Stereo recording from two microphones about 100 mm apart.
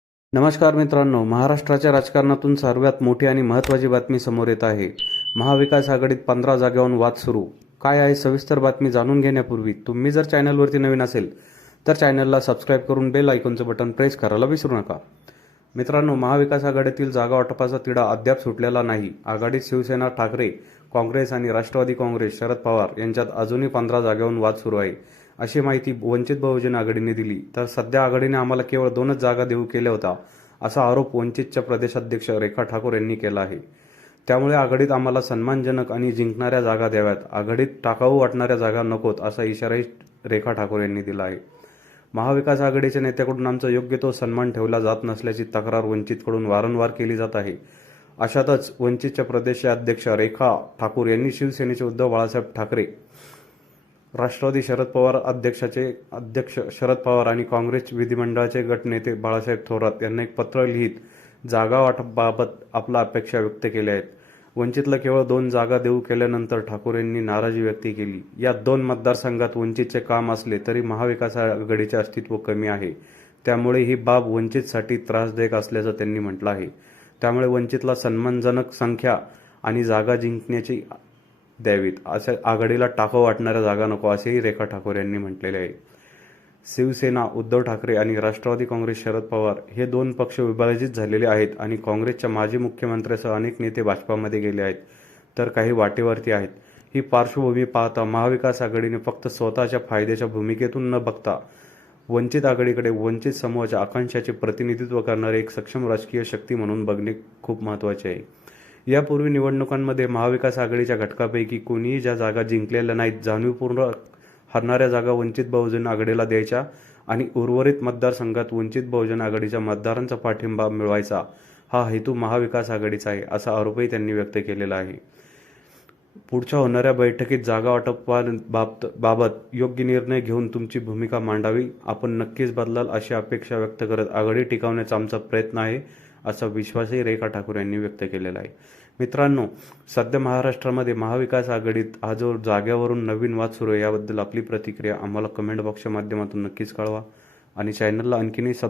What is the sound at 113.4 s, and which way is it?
A man's voice, 10° left (ahead or behind).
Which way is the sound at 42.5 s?
25° left (ahead or behind).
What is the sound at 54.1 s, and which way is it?
Speech, 25° left (ahead or behind).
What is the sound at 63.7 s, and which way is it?
Speech, 25° left (ahead or behind).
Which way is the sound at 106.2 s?
20° left (ahead or behind).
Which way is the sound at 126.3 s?
10° left (ahead or behind).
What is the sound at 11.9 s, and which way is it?
Speech, 40° left (ahead or behind).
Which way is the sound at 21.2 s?
30° left (ahead or behind).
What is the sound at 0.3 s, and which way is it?
Speech, 45° left (ahead or behind).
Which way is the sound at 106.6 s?
5° left (ahead or behind).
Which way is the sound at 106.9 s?
20° left (ahead or behind).